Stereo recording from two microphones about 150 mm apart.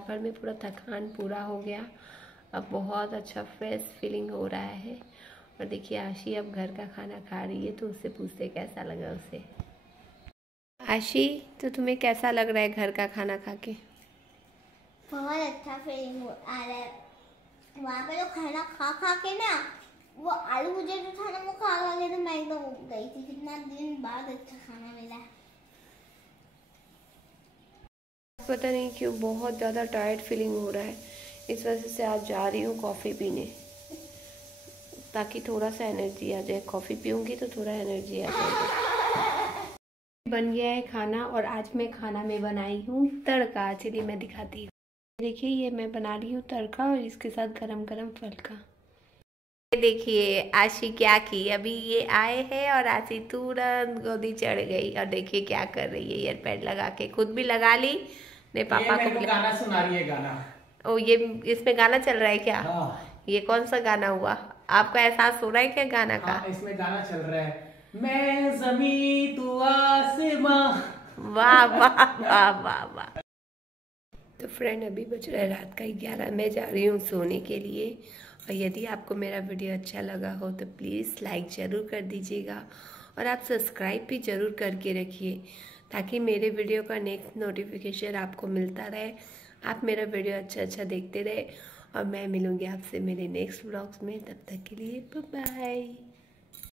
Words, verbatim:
पर में पूरा थकान पूरा हो गया, अब बहुत अच्छा फ्रेश फीलिंग हो रहा है। और देखिए आशी अब घर का खाना खा रही है, तो उससे पूछते कैसा लगा उसे। आशी, तो तुम्हें कैसा लग रहा है घर का खाना खा के? बहुत अच्छा फीलिंग आ रहा है। वहाँ पे तो खाना खा खा के ना वो आलू मुझे जो था ना वो खा खा के तो मैं एकदम उब गई थी। कितना दिन बाद अच्छा खाना मिला। पता नहीं क्यों बहुत ज़्यादा टायर्ड फीलिंग हो रहा है, इस वजह से आज जा रही हूँ कॉफ़ी पीने, ताकि थोड़ा सा एनर्जी आ जाए। कॉफ़ी पीऊँगी तो थोड़ा एनर्जी आ जाएगा। बन गया है खाना, और आज मैं खाना में बनाई हूँ तड़का। चलिए मैं दिखाती हूँ। देखिए ये मैं बना रही हूँ तड़का, और इसके साथ गरम गरम फलका। देखिए आशी क्या की, अभी ये आए हैं और आशी तुरंत गोदी चढ़ गई, और देखिए क्या कर रही है, ईयर पैड लगा के खुद भी लगा ली ने पापा को भी गाना सुना रही है। गाना ओ ये इसमें गाना चल रहा है क्या? हाँ। ये कौन सा गाना हुआ? आपका एहसास हो रहा है क्या गाना का? हाँ, इसमें गाना चल रहा है, मैं ज़मीं तू आसमां। वाह वाह वाह वाह वाह। तो फ्रेंड अभी बज रहा है रात का ग्यारह, मैं जा रही हूँ सोने के लिए। और यदि आपको मेरा वीडियो अच्छा लगा हो तो प्लीज़ लाइक ज़रूर कर दीजिएगा, और आप सब्सक्राइब भी ज़रूर करके रखिए, ताकि मेरे वीडियो का नेक्स्ट नोटिफिकेशन आपको मिलता रहे। आप मेरा वीडियो अच्छा अच्छा देखते रहे, और मैं मिलूँगी आपसे मेरे नेक्स्ट व्लॉग्स में। तब तक के लिए बाय बाय।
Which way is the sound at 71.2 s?
5° left (ahead or behind).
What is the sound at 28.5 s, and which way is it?
Speech, centre (ahead or behind).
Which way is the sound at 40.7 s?
10° left (ahead or behind).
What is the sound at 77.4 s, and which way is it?
Speech, 5° left (ahead or behind).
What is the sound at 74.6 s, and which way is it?
A woman's voice, 5° left (ahead or behind).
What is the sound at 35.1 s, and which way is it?
Speech, centre (ahead or behind).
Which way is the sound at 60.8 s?
5° left (ahead or behind).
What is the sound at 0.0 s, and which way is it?
Speech, 5° left (ahead or behind).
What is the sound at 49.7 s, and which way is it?
Speech, centre (ahead or behind).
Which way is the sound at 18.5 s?
35° left (ahead or behind).